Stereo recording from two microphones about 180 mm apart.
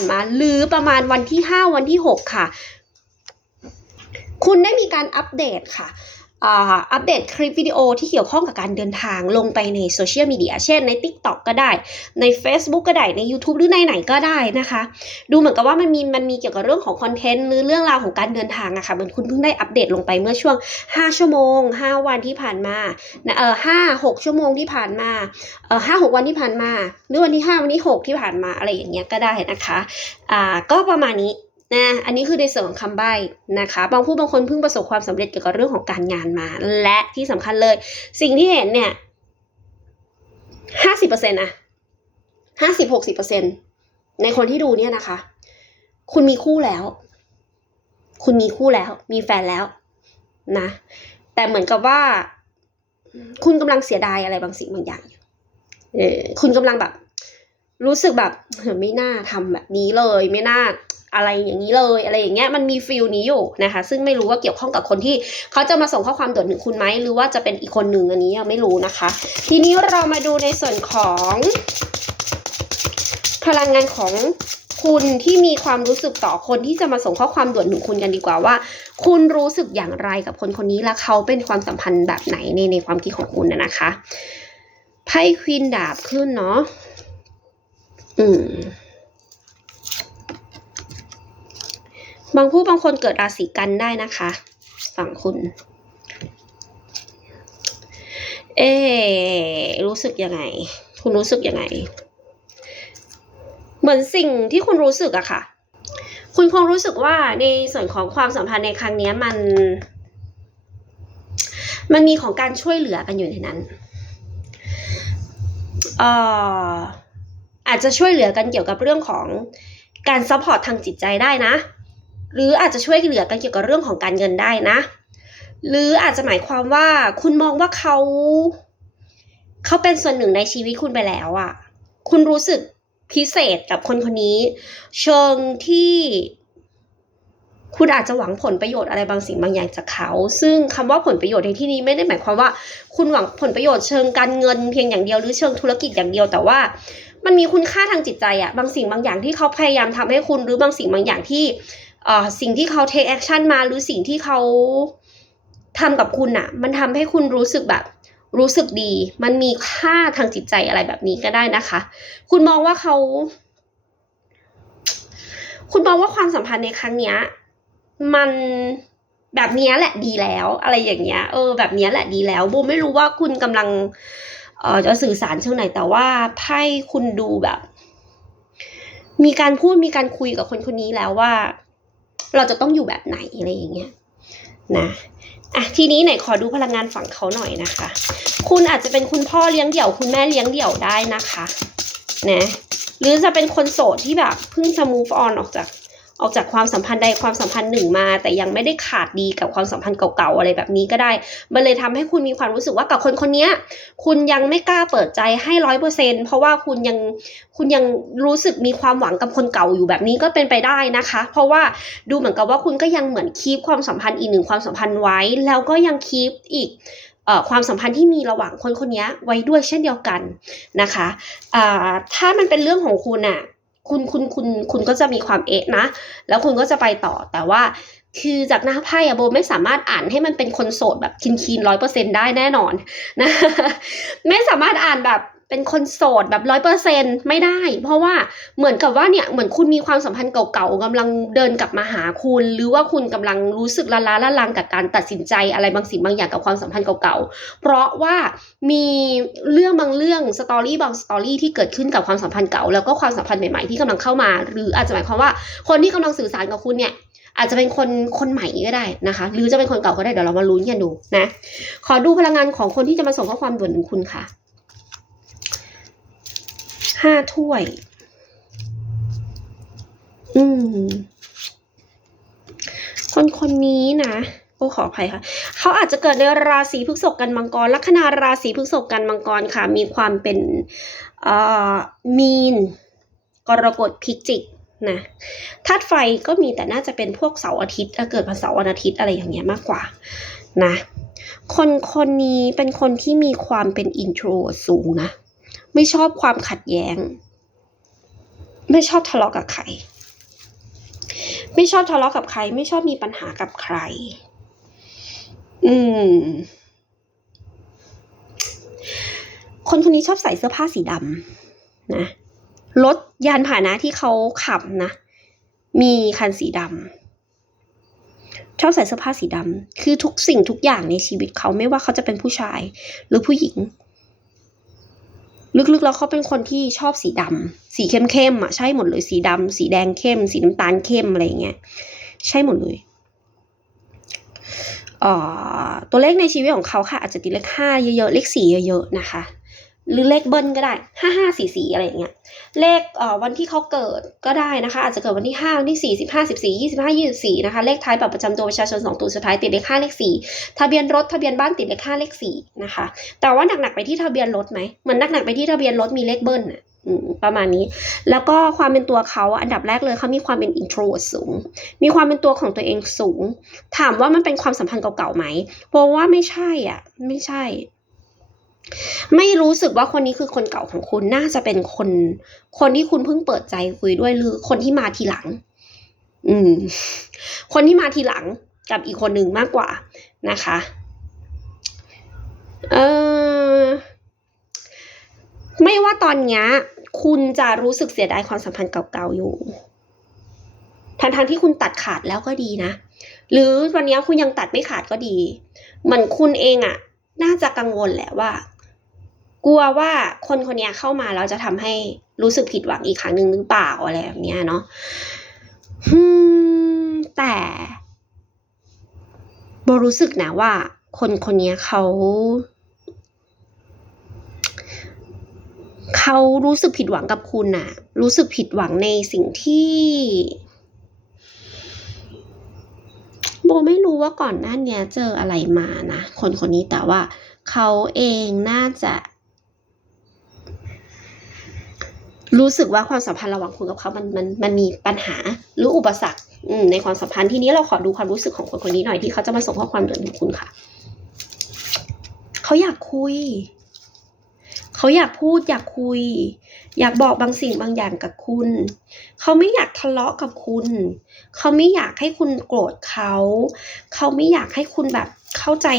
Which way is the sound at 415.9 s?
10° right (ahead or behind).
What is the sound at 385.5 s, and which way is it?
Speech, 5° left (ahead or behind).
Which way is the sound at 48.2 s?
15° left (ahead or behind).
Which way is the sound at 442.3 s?
10° right (ahead or behind).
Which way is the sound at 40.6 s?
10° left (ahead or behind).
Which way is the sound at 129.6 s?
5° right (ahead or behind).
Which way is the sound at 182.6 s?
15° left (ahead or behind).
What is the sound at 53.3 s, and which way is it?
Speech, 20° left (ahead or behind).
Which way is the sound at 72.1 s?
35° left (ahead or behind).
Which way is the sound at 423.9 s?
5° left (ahead or behind).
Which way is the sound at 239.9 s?
Centre (ahead or behind).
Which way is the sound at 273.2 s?
5° right (ahead or behind).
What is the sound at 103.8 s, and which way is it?
A woman's voice, 5° left (ahead or behind).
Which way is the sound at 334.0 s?
15° right (ahead or behind).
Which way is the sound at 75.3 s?
5° left (ahead or behind).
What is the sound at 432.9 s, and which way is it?
A woman's voice, centre (ahead or behind).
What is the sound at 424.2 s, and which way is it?
Speech, 15° right (ahead or behind).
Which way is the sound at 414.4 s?
5° right (ahead or behind).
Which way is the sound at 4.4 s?
15° left (ahead or behind).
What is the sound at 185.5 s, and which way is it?
A woman's voice, centre (ahead or behind).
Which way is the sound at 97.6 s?
Centre (ahead or behind).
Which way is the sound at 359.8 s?
10° right (ahead or behind).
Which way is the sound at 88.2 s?
Centre (ahead or behind).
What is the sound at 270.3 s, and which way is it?
A woman's voice, 10° right (ahead or behind).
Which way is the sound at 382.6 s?
Centre (ahead or behind).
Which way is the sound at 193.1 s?
Centre (ahead or behind).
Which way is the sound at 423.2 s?
30° left (ahead or behind).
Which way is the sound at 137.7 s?
Centre (ahead or behind).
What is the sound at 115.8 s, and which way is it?
Speech, 5° left (ahead or behind).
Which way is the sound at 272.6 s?
10° right (ahead or behind).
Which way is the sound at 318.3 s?
10° right (ahead or behind).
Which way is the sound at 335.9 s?
15° right (ahead or behind).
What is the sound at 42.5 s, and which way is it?
A woman's voice, 20° left (ahead or behind).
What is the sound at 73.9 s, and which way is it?
Speech, 25° left (ahead or behind).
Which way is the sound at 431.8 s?
20° right (ahead or behind).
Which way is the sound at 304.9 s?
Centre (ahead or behind).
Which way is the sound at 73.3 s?
5° left (ahead or behind).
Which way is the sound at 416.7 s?
Centre (ahead or behind).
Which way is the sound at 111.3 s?
Centre (ahead or behind).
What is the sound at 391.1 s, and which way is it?
Speech, 10° left (ahead or behind).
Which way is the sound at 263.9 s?
10° right (ahead or behind).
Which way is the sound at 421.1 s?
35° left (ahead or behind).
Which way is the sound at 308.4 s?
5° right (ahead or behind).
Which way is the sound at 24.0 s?
15° left (ahead or behind).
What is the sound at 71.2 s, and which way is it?
Speech, 30° left (ahead or behind).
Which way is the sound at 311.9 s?
5° right (ahead or behind).